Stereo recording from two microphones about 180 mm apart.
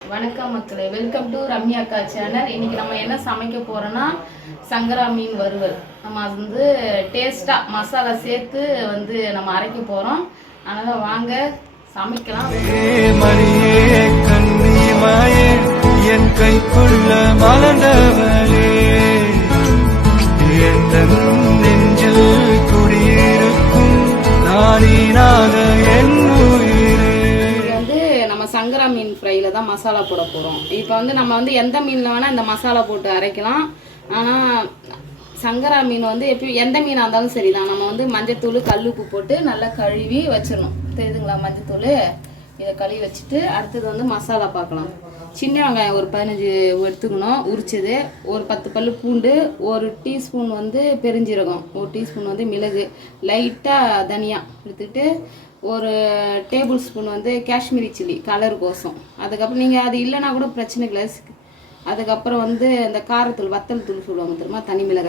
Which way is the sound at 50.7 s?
50° left (ahead or behind).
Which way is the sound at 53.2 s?
50° left (ahead or behind).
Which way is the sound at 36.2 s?
55° left (ahead or behind).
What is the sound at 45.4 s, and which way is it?
A woman's voice, 55° left (ahead or behind).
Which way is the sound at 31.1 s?
55° left (ahead or behind).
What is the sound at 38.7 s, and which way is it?
A woman's voice, 65° left (ahead or behind).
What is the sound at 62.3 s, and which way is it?
A woman's voice, 55° left (ahead or behind).